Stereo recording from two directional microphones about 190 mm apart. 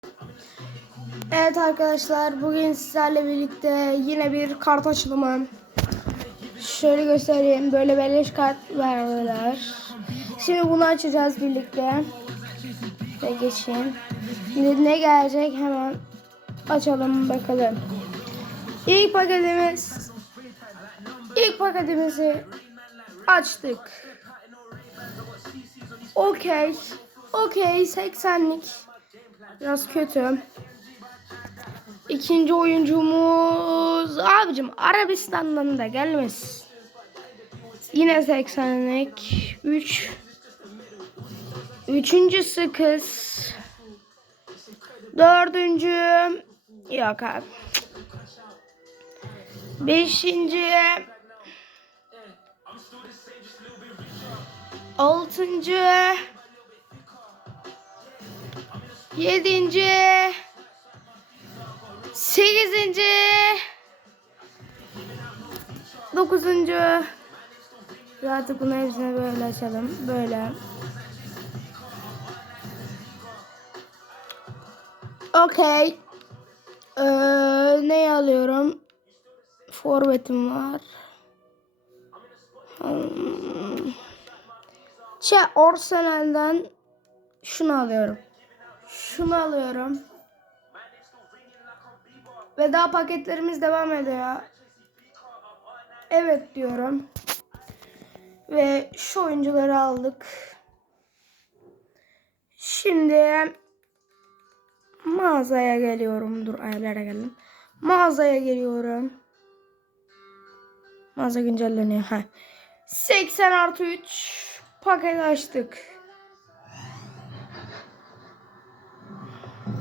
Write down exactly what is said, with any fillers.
Evet arkadaşlar, bugün sizlerle birlikte yine bir kart açılımı. Şöyle göstereyim, böyle beleş kart verdiler. Şimdi bunu açacağız birlikte. Ve geçeyim. Şimdi ne gelecek hemen açalım bakalım. İlk paketimiz İlk paketimizi açtık. Okey. Okey, seksenlik. Biraz kötü. İkinci oyuncumuz abicim Arabistan'dan da gelmez. Yine seksenlik. üç. Üçüncüsü kız. Dördüncü yok abi. Beşinci. Altıncı. Yedinci. Sekizinci. Dokuzuncu. Zaten bunu hepsini böyle açalım. Böyle. Okey. Ee, neyi alıyorum? Forvetim var. Hmm. Şey, Arsenal'den şunu alıyorum. Şunu alıyorum. Ve daha paketlerimiz devam ediyor. Evet diyorum. Ve şu oyuncuları aldık. Şimdi mağazaya geliyorum. Dur, ayarlara geldim. Mağazaya geliyorum. Mağaza güncelleniyor. Ha. seksen artı üç paket açtık.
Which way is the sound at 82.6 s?
30° left (ahead or behind).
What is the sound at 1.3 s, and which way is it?
Child singing, 10° right (ahead or behind).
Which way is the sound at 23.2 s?
10° right (ahead or behind).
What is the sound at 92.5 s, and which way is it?
Speech, 20° right (ahead or behind).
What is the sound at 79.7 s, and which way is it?
Speech, 25° left (ahead or behind).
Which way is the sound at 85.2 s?
20° left (ahead or behind).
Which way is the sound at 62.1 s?
Centre (ahead or behind).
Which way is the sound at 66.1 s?
10° right (ahead or behind).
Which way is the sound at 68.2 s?
10° right (ahead or behind).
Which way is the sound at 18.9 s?
10° left (ahead or behind).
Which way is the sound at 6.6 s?
Centre (ahead or behind).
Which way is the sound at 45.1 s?
10° left (ahead or behind).